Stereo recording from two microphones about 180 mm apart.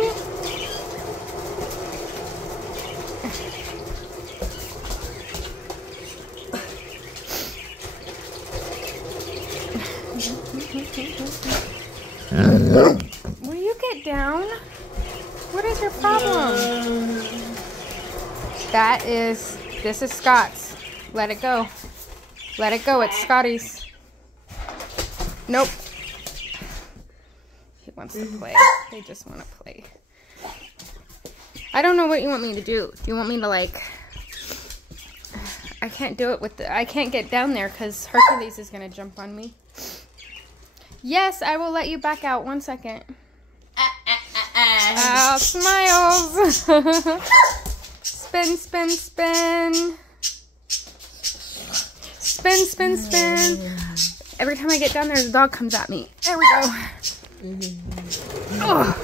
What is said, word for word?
Will you get down? What is your problem? That is, this is Scott's. Let it go. Let it go. It's Scotty's. Nope. He wants to play. They just want to play. I don't know what you want me to do. Do you want me to like... I can't do it with the... I can't get down there because Hercules is going to jump on me. Yes, I will let you back out. One second. Out, smiles. Spin, spin, spin. Spin, spin, spin. Every time I get down there, the dog comes at me. There we go. Oh.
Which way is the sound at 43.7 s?
30° left (ahead or behind).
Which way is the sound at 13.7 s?
10° right (ahead or behind).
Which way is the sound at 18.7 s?
5° left (ahead or behind).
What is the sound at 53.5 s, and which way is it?
Speech, 20° left (ahead or behind).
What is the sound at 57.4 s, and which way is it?
Speech, 30° left (ahead or behind).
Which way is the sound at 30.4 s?
30° right (ahead or behind).